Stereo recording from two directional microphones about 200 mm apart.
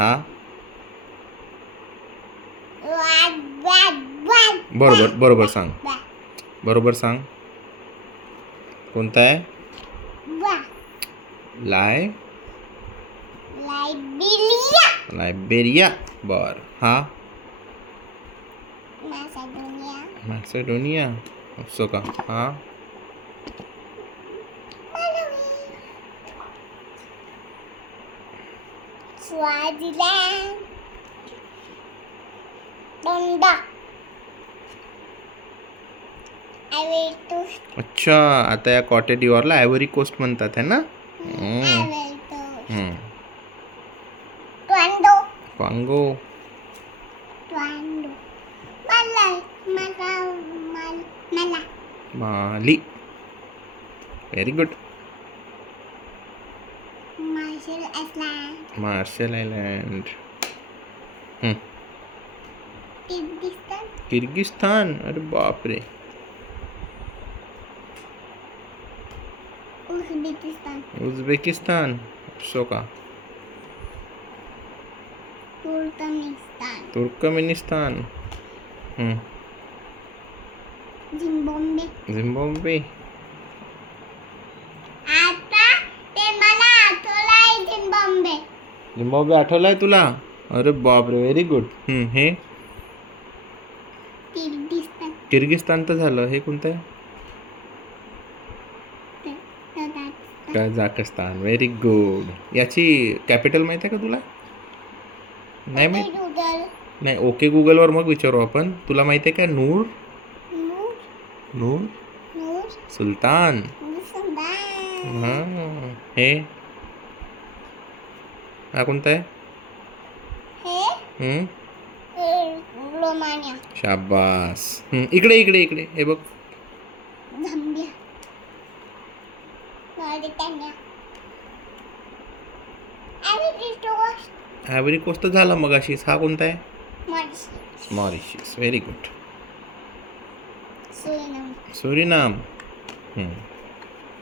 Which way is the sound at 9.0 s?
40° right (ahead or behind).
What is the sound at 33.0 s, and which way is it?
Speech, 30° right (ahead or behind).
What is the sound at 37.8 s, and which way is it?
Speech, 45° right (ahead or behind).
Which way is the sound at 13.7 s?
30° right (ahead or behind).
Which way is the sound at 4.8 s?
40° right (ahead or behind).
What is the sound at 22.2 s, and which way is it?
Speech, 40° right (ahead or behind).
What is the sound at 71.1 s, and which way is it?
Speech, 35° right (ahead or behind).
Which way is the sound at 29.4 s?
25° right (ahead or behind).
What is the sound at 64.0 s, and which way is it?
Speech, 35° right (ahead or behind).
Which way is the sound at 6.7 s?
45° right (ahead or behind).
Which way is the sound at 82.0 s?
40° right (ahead or behind).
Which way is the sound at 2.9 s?
30° right (ahead or behind).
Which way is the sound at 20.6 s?
55° right (ahead or behind).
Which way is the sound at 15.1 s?
45° right (ahead or behind).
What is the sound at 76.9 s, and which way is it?
Speech, 40° right (ahead or behind).